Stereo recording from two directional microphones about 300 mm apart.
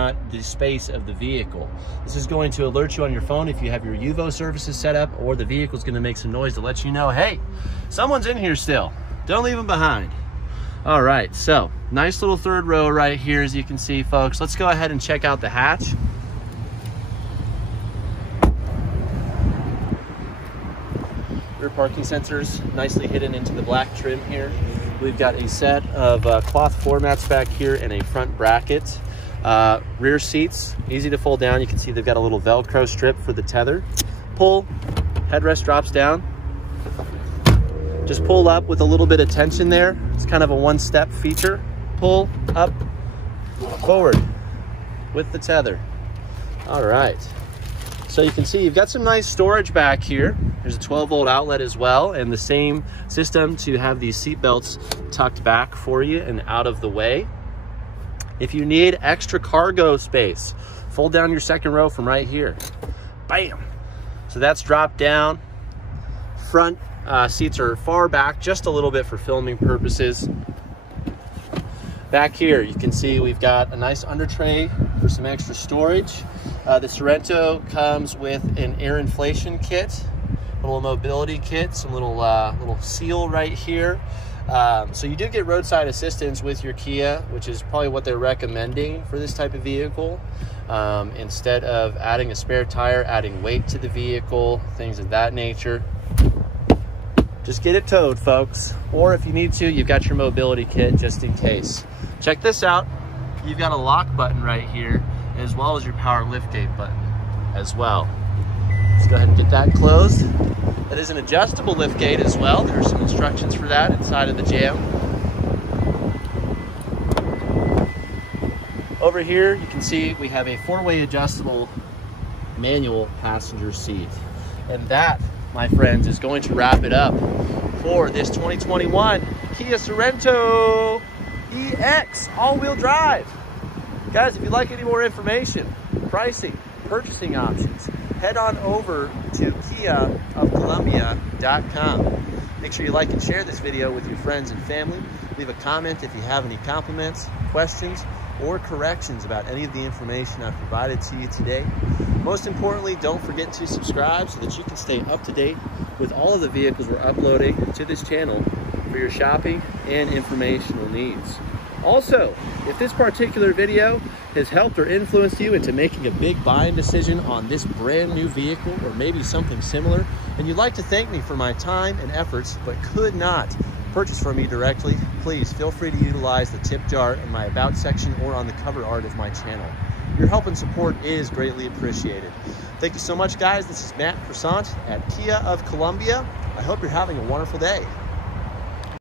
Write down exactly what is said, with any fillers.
the space of the vehicle. This is going to alert you on your phone if you have your U V O services set up, or the vehicle is going to make some noise to let you know, hey, someone's in here still. Don't leave them behind. All right, so nice little third row right here, as you can see, folks. Let's go ahead and check out the hatch. Rear parking sensors nicely hidden into the black trim here. We've got a set of uh, cloth floor mats back here and a front bracket. Uh, rear seats, easy to fold down. You can see they've got a little Velcro strip for the tether. Pull, headrest drops down. Just pull up with a little bit of tension there. It's kind of a one-step feature. Pull up, forward with the tether. All right. So you can see you've got some nice storage back here. There's a twelve volt outlet as well, and the same system to have these seat belts tucked back for you and out of the way. If you need extra cargo space, fold down your second row from right here. Bam! So that's dropped down. Front uh, seats are far back, just a little bit for filming purposes. Back here, you can see we've got a nice under tray for some extra storage. Uh, the Sorento comes with an air inflation kit, a little mobility kit, some little uh, little seal right here. Um, so you do get roadside assistance with your Kia, which is probably what they're recommending for this type of vehicle. Um, instead of adding a spare tire, adding weight to the vehicle, things of that nature. Just get it towed, folks. Or if you need to, you've got your mobility kit just in case. Check this out. You've got a lock button right here, as well as your power liftgate button as well. Let's go ahead and get that closed. That is an adjustable liftgate as well. There are some instructions for that inside of the jam. Over here, you can see we have a four-way adjustable manual passenger seat. And that, my friends, is going to wrap it up for this twenty twenty-one Kia Sorento E X all-wheel drive. Guys, if you'd like any more information, pricing, purchasing options, head on over to kia of columbia dot com. Make sure you like and share this video with your friends and family. Leave a comment if you have any compliments, questions, or corrections about any of the information I've provided to you today. Most importantly, don't forget to subscribe so that you can stay up to date with all of the vehicles we're uploading to this channel for your shopping and informational needs. Also, if this particular video has helped or influenced you into making a big buying decision on this brand new vehicle or maybe something similar, and you'd like to thank me for my time and efforts but could not purchase from me directly, please feel free to utilize the tip jar in my About section or on the cover art of my channel. Your help and support is greatly appreciated. Thank you so much, guys. This is Matt Croissant at Kia of Columbia. I hope you're having a wonderful day.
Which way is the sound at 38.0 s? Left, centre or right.
Centre.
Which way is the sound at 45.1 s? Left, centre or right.
Centre.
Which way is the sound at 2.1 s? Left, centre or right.
Centre.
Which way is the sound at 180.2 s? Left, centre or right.
Centre.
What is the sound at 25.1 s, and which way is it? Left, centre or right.
Speech, centre.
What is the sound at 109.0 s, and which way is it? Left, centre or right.
Speech, centre.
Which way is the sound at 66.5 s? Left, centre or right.
Centre.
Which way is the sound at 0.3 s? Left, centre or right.
Right.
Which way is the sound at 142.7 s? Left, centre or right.
Centre.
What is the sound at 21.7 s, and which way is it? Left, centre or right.
Speech, centre.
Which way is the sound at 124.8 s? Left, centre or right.
Centre.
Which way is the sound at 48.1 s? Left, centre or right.
Centre.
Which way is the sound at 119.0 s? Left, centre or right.
Centre.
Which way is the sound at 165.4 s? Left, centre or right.
Left.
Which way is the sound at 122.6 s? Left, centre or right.
Centre.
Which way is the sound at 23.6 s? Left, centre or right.
Centre.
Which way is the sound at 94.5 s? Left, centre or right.
Centre.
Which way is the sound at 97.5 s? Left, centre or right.
Centre.